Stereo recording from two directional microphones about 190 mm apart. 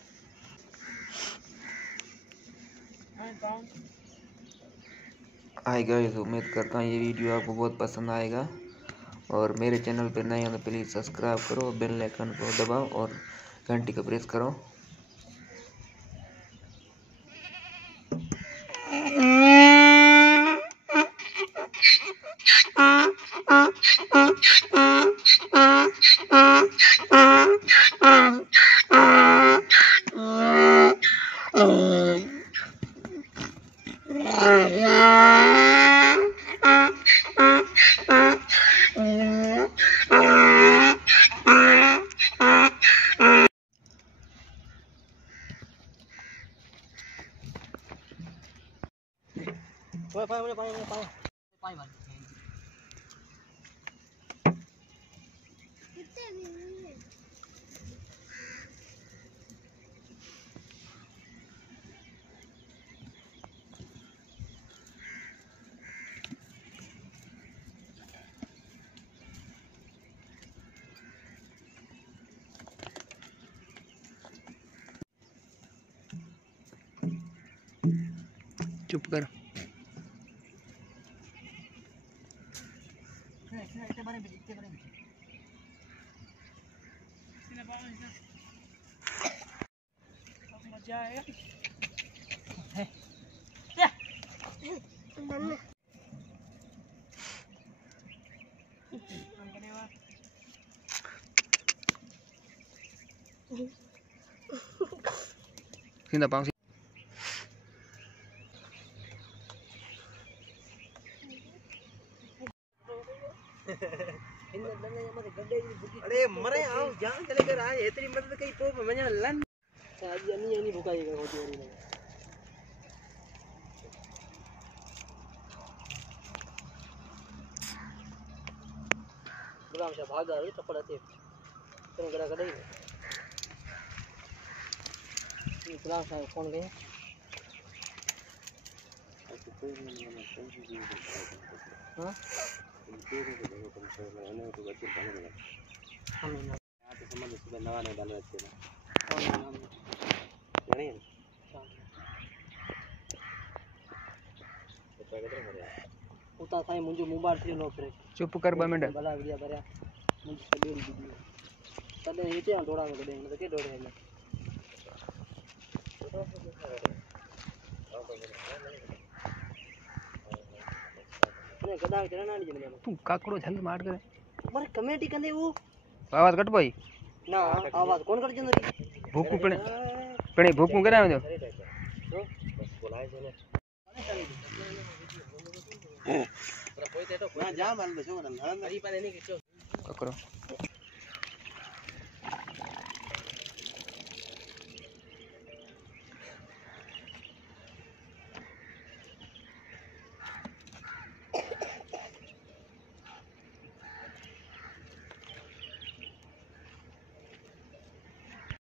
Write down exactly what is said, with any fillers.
Hi guys, उम्मीद करता हूँ ये वीडियो आपको बहुत पसंद आएगा और मेरे चैनल पर नए हो तो प्लीज़ सब्सक्राइब करो, बेल आइकन को दबाओ और घंटी को प्रेस करो। Pakai, pakai, pakai, pakai, pakai bang. चुप कर। मजा आएगा। Xin bang अरे मरे आओ जान चले कर आए इतनी मदद कई तो मजा लन आज यानी यानी भुकाएगा होती वाली में गुलाम शाह भागा रे तपड़ते तुम गड़ा गड़ा ही गुलाम शाह कौन गए हां नवा डाल उता था मुझे मोबाइल से लो फ्रेश चुप कर बा मिनट भला वीडियो भरया मुझे डेढ़ वीडियो तने इते डोड़ा में कदे मतलब के डोड़े है ने गदा चढ़ना नहीं जने तू काकड़ो झंड मार करे मारे कमेटी कंदे वो आवाज कट भाई ना आवाज कौन कर जंदो भूकू पड़े पड़े भूकू करावे दो बस बोलाए जने ना जा मार दे छो ना हरी पाले नहीं किचो ककरो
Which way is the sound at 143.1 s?
25° right (ahead or behind).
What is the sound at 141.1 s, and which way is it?
Speech, 45° right (ahead or behind).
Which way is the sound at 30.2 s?
Centre (ahead or behind).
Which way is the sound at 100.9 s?
5° left (ahead or behind).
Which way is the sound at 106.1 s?
Centre (ahead or behind).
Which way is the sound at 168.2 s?
10° right (ahead or behind).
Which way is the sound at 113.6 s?
25° right (ahead or behind).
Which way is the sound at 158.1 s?
5° left (ahead or behind).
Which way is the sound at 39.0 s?
15° left (ahead or behind).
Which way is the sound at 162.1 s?
30° right (ahead or behind).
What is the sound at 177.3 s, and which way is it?
Speech, 30° right (ahead or behind).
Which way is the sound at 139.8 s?
30° right (ahead or behind).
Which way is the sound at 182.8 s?
45° right (ahead or behind).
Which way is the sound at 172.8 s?
5° left (ahead or behind).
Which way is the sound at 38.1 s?
15° left (ahead or behind).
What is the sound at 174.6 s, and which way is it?
Speech, 35° right (ahead or behind).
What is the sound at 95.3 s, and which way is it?
Speech, 20° right (ahead or behind).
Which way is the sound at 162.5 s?
35° right (ahead or behind).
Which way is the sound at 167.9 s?
30° right (ahead or behind).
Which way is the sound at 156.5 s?
35° right (ahead or behind).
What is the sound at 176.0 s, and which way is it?
Speech, 5° left (ahead or behind).